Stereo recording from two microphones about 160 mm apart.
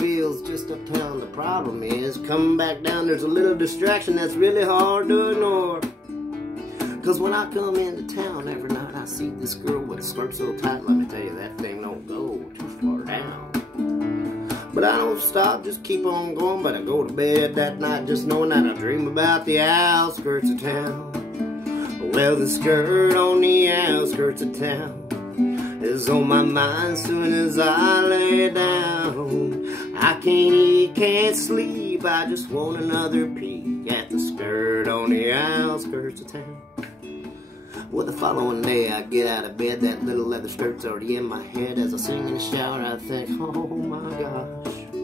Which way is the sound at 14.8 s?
20° right (ahead or behind).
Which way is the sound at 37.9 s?
20° right (ahead or behind).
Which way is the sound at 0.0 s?
20° right (ahead or behind).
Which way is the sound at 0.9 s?
25° right (ahead or behind).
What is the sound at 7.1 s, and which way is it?
Speech, 20° right (ahead or behind).